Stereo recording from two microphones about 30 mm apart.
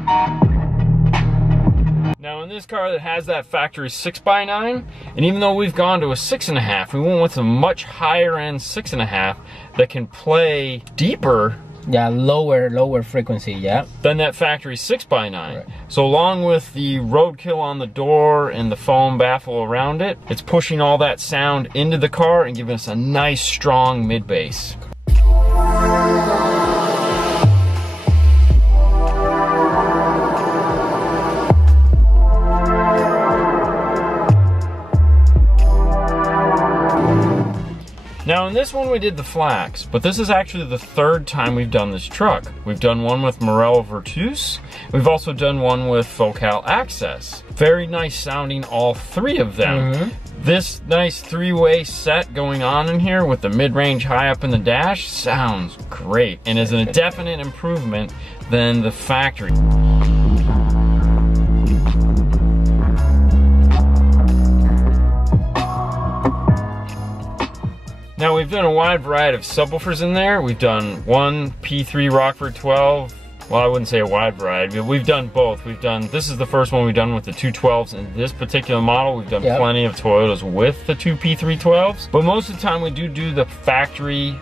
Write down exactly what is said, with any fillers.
Now in this car that has that factory six by nine, and even though we've gone to a six and a half, we went with a much higher end six and a half that can play deeper. Yeah, lower, lower frequency, yeah. Than that factory six by nine. Right. So along with the roadkill on the door and the foam baffle around it, it's pushing all that sound into the car and giving us a nice strong mid bass. Now in this one we did the Flax, but this is actually the third time we've done this truck. We've done one with Morel Virtus. We've also done one with Focal Access. Very nice sounding, all three of them. Mm-hmm. This nice three-way set going on in here with the mid-range high up in the dash sounds great and is a definite improvement than the factory. Now we've done a wide variety of subwoofers in there. We've done one P three Rockford twelve. Well, I wouldn't say a wide variety, but we've done both. We've done, this is the first one we've done with the two twelves in this particular model. We've done yep. plenty of Toyotas with the two P three twelves. But most of the time we do do the factory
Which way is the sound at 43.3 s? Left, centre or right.
Centre.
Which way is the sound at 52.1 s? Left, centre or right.
Centre.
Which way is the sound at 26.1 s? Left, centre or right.
Right.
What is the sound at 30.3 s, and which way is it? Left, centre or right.
Organ, centre.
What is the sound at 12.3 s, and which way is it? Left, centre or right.
Speech, left.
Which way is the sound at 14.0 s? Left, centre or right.
Centre.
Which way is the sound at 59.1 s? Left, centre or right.
Centre.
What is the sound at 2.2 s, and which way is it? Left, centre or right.
Speech, centre.